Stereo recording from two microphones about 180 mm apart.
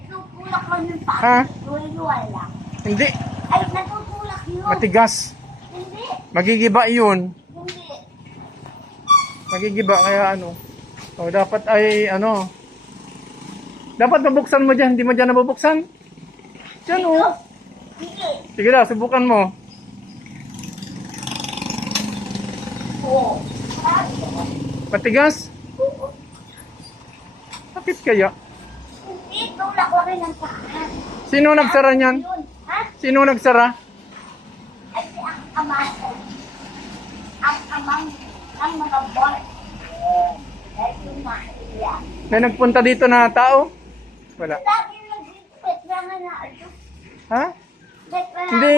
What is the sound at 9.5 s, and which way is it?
Speech, 15° right (ahead or behind).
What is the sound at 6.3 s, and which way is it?
Speech, 15° right (ahead or behind).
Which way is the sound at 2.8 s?
15° right (ahead or behind).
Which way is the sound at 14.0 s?
10° left (ahead or behind).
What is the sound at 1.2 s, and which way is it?
Speech, 15° right (ahead or behind).